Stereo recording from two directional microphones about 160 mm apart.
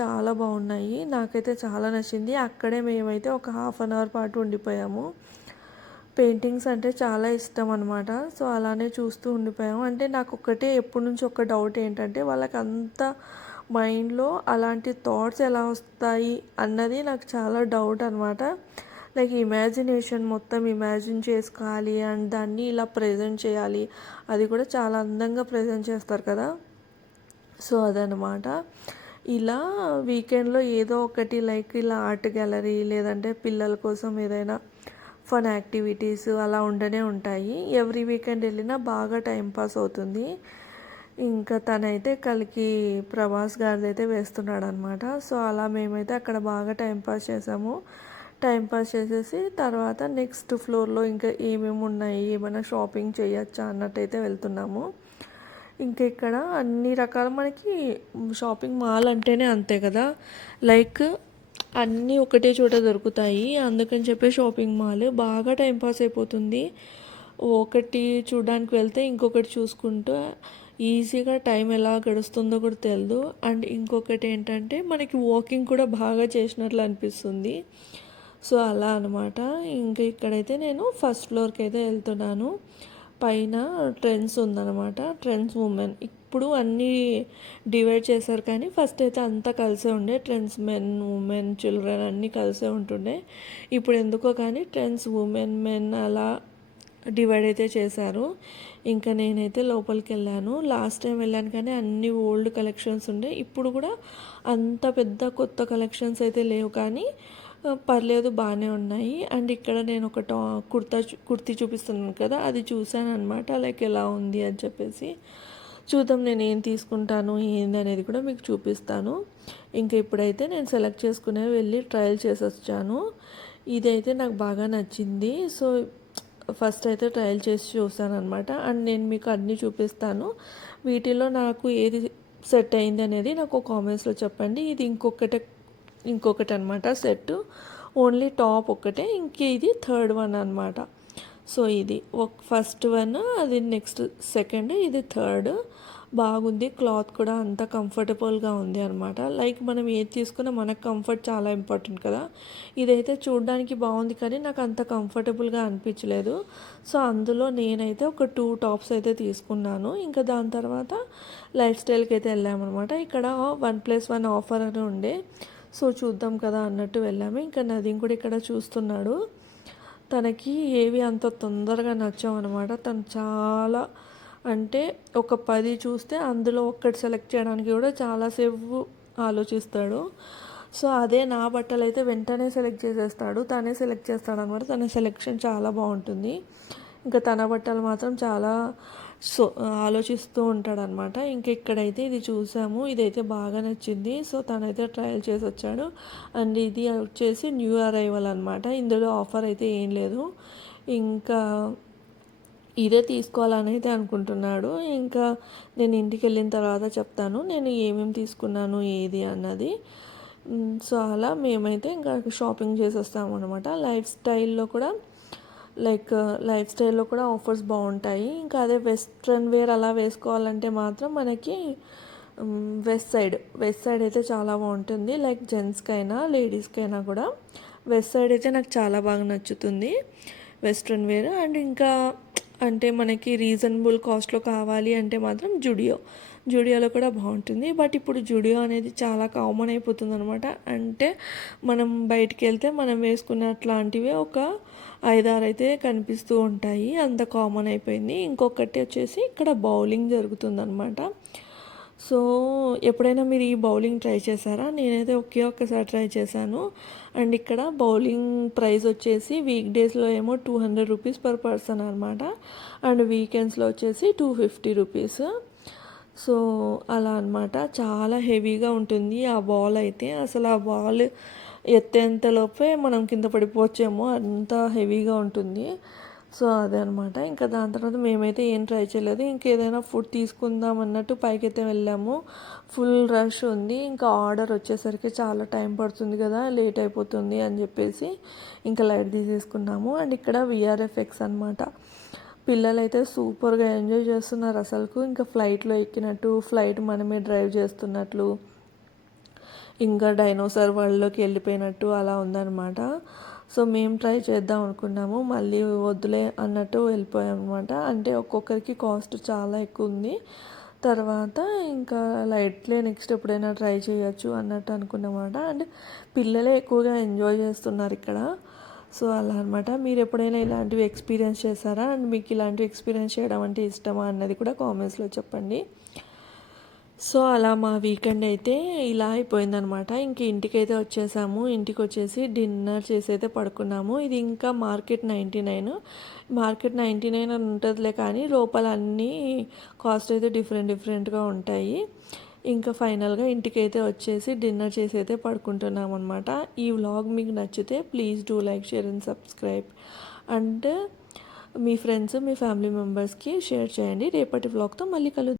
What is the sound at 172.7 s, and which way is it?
A woman's voice, 25° left (ahead or behind).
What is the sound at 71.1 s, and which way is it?
A woman's voice, 50° left (ahead or behind).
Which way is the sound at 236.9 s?
50° left (ahead or behind).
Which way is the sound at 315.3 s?
30° left (ahead or behind).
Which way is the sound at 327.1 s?
35° left (ahead or behind).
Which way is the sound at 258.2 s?
25° left (ahead or behind).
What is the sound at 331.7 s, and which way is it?
A woman's voice, 30° left (ahead or behind).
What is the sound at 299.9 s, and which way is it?
Speech, 35° left (ahead or behind).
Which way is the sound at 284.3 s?
25° left (ahead or behind).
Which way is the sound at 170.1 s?
30° left (ahead or behind).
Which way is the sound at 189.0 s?
45° left (ahead or behind).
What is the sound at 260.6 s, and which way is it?
A woman's voice, 35° left (ahead or behind).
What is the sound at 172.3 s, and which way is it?
A woman's voice, 15° left (ahead or behind).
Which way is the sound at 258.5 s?
35° left (ahead or behind).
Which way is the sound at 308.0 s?
30° left (ahead or behind).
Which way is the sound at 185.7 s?
25° left (ahead or behind).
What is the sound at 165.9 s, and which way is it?
A woman's voice, 20° left (ahead or behind).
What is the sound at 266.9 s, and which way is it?
A woman's voice, 35° left (ahead or behind).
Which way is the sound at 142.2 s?
35° left (ahead or behind).